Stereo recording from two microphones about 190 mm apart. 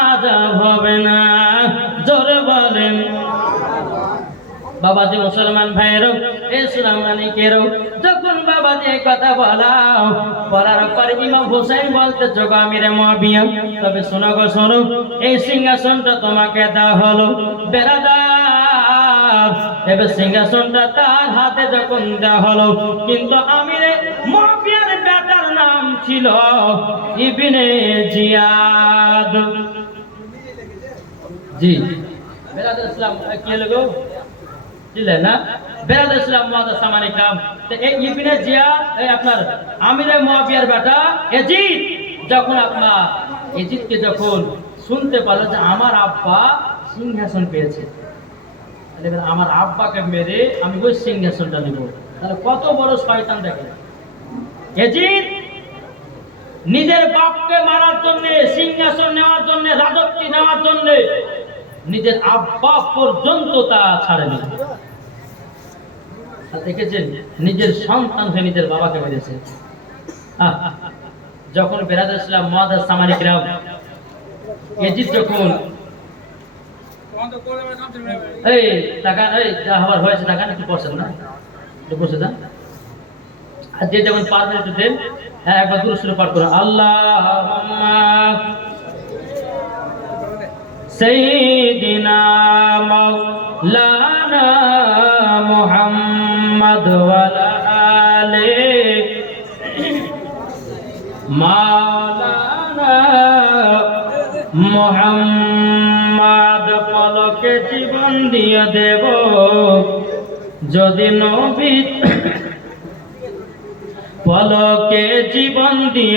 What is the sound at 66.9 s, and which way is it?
A man's voice, 45° right (ahead or behind).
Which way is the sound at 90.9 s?
45° right (ahead or behind).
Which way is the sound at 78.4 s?
45° right (ahead or behind).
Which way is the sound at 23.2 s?
45° right (ahead or behind).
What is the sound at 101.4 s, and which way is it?
Mantra, 45° right (ahead or behind).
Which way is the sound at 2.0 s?
45° right (ahead or behind).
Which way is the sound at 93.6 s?
45° right (ahead or behind).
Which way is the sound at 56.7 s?
45° right (ahead or behind).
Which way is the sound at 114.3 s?
45° right (ahead or behind).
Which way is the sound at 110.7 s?
45° right (ahead or behind).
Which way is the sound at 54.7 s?
45° right (ahead or behind).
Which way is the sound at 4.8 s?
45° right (ahead or behind).